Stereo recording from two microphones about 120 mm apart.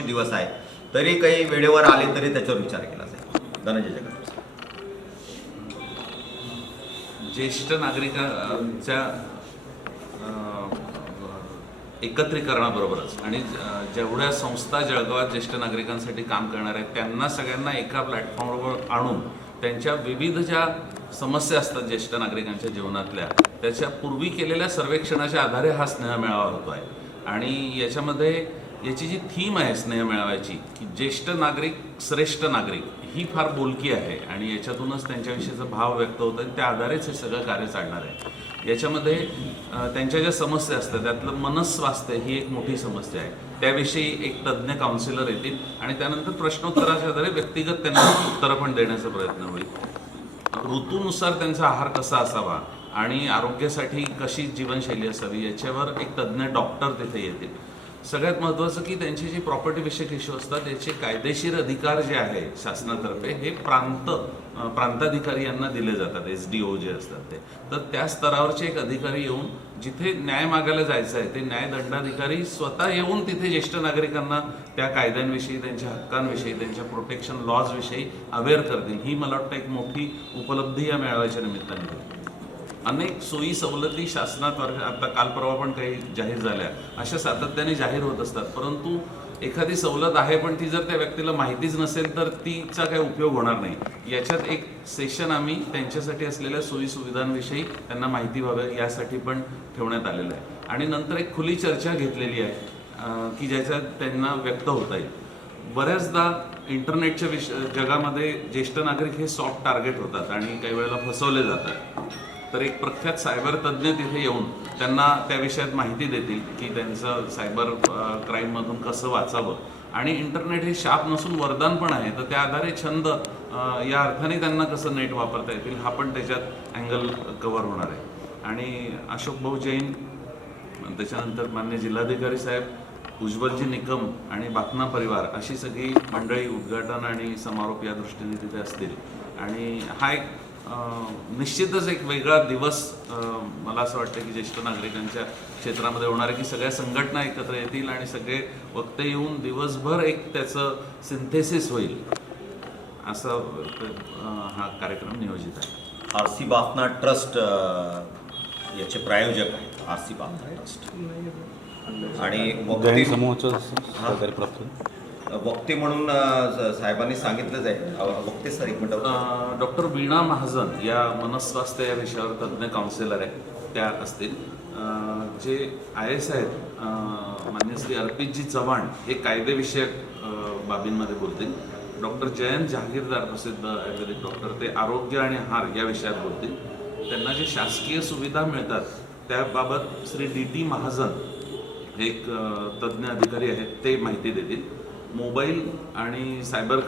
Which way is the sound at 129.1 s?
Centre (ahead or behind).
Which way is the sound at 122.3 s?
Centre (ahead or behind).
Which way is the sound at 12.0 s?
Centre (ahead or behind).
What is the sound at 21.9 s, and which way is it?
A man's voice, centre (ahead or behind).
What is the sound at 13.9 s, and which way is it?
A man's voice, centre (ahead or behind).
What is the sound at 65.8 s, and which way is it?
A man's voice, 5° left (ahead or behind).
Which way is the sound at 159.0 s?
Centre (ahead or behind).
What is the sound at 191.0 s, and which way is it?
A man's voice, 10° left (ahead or behind).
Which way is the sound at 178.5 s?
5° left (ahead or behind).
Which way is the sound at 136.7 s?
5° left (ahead or behind).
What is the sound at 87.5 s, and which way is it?
A man's voice, centre (ahead or behind).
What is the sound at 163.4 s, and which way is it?
Speech, 35° right (ahead or behind).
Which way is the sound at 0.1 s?
5° right (ahead or behind).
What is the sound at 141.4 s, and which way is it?
A man's voice, centre (ahead or behind).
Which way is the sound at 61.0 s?
Centre (ahead or behind).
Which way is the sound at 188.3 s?
10° left (ahead or behind).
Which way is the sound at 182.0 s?
10° left (ahead or behind).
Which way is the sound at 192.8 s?
5° left (ahead or behind).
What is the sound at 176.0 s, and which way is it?
A man's voice, 5° left (ahead or behind).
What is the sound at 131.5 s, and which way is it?
A man's voice, centre (ahead or behind).